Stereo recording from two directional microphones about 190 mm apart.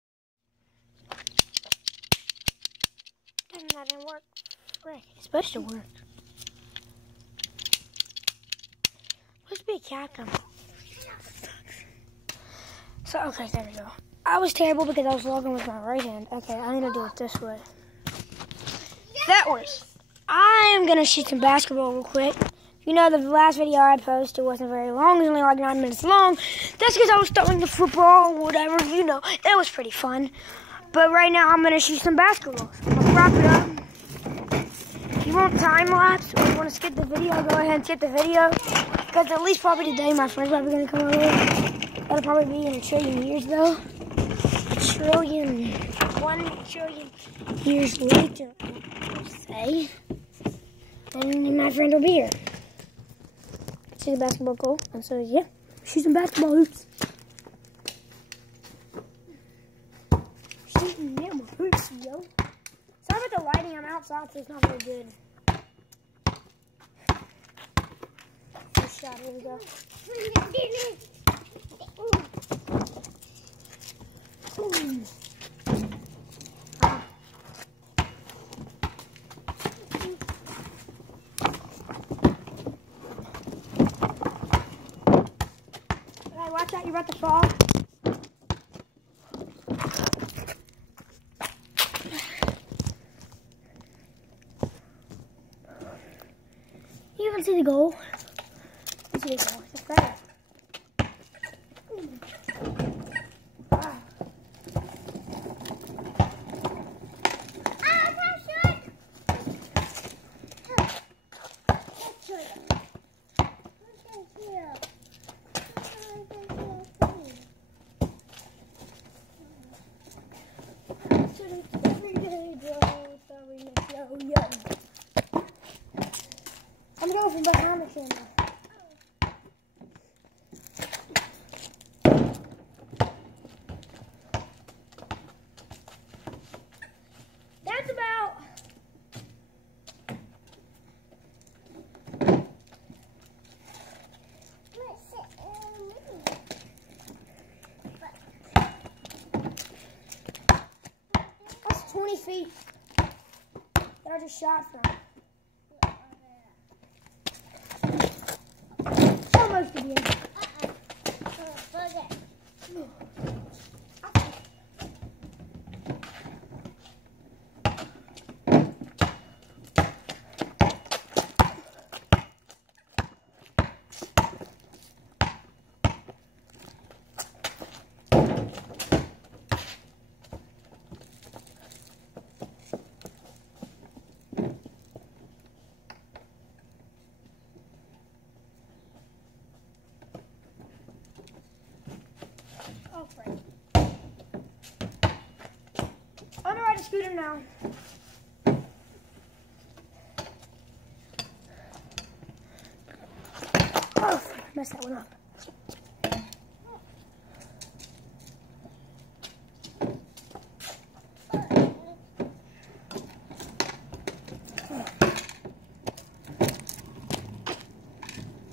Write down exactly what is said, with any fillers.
That didn't work. Frick, it's supposed to work. It's supposed to be a cat camera. So, okay, there we go. I was terrible because I was logging with my right hand. Okay, I'm going to do it this way. That works. I am going to shoot some basketball real quick. You know, the last video I posted wasn't very long. It was only like nine minutes long. That's because I was throwing the football or whatever. You know, it was pretty fun. But right now, I'm going to shoot some basketball. I'll wrap it up. If you want time-lapse or you want to skip the video, go ahead and skip the video. Because at least probably today, my friend's probably going to come over. That'll probably be in a trillion years, though. A trillion, one trillion years later, I'll say. And my friend will be here. See the basketball goal? And so, yeah, shoot some basketball hoops. Shooting them hoops, yo. Sorry about the lighting. I'm outside, so it's not very good. First shot, here we go. Ooh. Watch out, you're about to fall. You can see the goal. You see the goal. It's right. Wow. Ah, that's good. That's good. I'm going from behind the camera. That's about that's twenty feet that I just shot from. Almost again. Uh-uh. Uh, I'm gonna ride a scooter now. Oh, messed that one up.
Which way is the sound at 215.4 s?
50° right (ahead or behind).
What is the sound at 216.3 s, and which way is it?
Vehicle, 60° right (ahead or behind).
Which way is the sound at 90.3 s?
45° right (ahead or behind).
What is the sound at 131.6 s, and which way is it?
Walk, 50° left (ahead or behind).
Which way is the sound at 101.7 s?
5° right (ahead or behind).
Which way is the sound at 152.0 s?
30° left (ahead or behind).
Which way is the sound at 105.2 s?
55° right (ahead or behind).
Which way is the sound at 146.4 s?
60° right (ahead or behind).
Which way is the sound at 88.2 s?
15° left (ahead or behind).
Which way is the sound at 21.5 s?
20° right (ahead or behind).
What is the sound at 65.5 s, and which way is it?
Basketball bounce, 10° left (ahead or behind).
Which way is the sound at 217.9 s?
60° right (ahead or behind).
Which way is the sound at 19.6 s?
5° right (ahead or behind).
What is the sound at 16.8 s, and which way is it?
Speech, 10° right (ahead or behind).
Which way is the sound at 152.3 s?
55° left (ahead or behind).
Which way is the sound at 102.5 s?
50° right (ahead or behind).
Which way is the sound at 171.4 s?
20° left (ahead or behind).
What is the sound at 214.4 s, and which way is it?
Dishes, 10° right (ahead or behind).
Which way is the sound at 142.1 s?
60° right (ahead or behind).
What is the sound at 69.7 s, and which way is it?
Speech, 45° left (ahead or behind).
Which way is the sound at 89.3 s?
20° left (ahead or behind).